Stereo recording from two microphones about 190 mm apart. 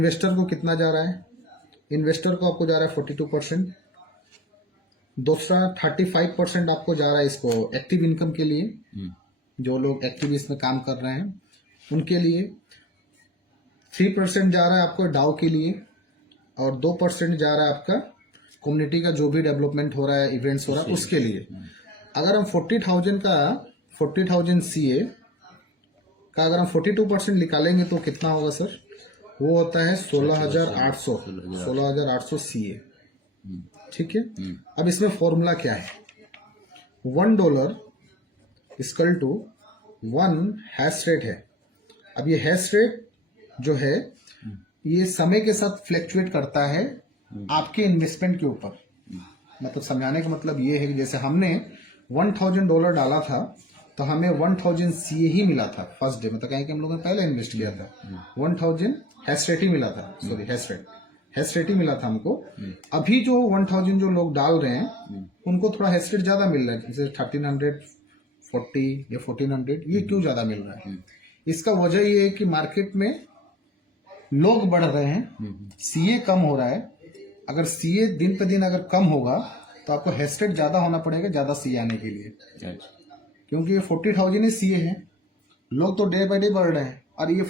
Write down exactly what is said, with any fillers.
Investor को कितना जा रहा है? इन्वेस्टर को आपको जा रहा है फोर्टी टू परसेंट। दूसरा थर्टी फाइव परसेंट आपको जा रहा है इसको एक्टिव इनकम के लिए, जो लोग एक्टिव इसमें काम कर रहे हैं उनके लिए। थ्री परसेंट जा रहा है आपको डाउ के लिए और दो परसेंट जा रहा है आपका कम्युनिटी का जो भी डेवलपमेंट हो रहा है, इवेंट्स हो रहा है उसके लिए। अगर हम फोर्टी थाउजेंड का फोर्टी थाउजेंड सी ए का अगर हम फोर्टी टू परसेंट निकालेंगे तो कितना होगा सर? वो होता है सोलह हजार आठ सौ सोलह हजार आठ सौ सी ए। ठीक है। अब इसमें फॉर्मूला क्या है? One dollar equal to one hash rate है। अब ये हैश रेट जो है ये समय के साथ फ्लैक्चुएट करता है आपके इन्वेस्टमेंट के ऊपर। मतलब समझाने का मतलब ये है कि जैसे हमने वन थाउजेंड डॉलर डाला था तो हमें वन थाउजेंड सी ए ही मिला था फर्स्ट डे, मतलब कहीं कि हम लोगों ने पहले इन्वेस्ट किया था, वन थाउजेंड हैश रेट ही मिला था, sorry hash rate hash rate ही मिला था हमको। अभी जो वन थाउजेंड जो लोग डाल रहे हैं उनको थोड़ा हैश रेट ज्यादा मिल रहा है, जैसे थर्टीन हंड्रेड फोर्टी या फोर्टीन हंड्रेड। ये क्यों ज्यादा मिल रहा है? इसका वजह ये है कि मार्केट में लोग बढ़ रहे हैं, सीए कम हो रहा है। अगर सीए दिन पे दिन अगर कम होगा तो आपको हैश रेट ज्यादा होना पड़ेगा ज्यादा सीए आने के लिए, क्योंकि ये फोर्टी थाउजेंड ही सीए है, लोग तो डे बाय डे बढ़ रहे हैं और ये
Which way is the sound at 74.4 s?
50° left (ahead or behind).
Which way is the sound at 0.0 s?
60° left (ahead or behind).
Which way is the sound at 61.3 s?
55° left (ahead or behind).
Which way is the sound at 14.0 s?
60° left (ahead or behind).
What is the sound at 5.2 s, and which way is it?
Speech, 60° left (ahead or behind).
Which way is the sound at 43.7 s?
55° left (ahead or behind).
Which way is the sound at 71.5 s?
55° left (ahead or behind).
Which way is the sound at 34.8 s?
60° left (ahead or behind).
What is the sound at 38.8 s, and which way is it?
Speech, 55° left (ahead or behind).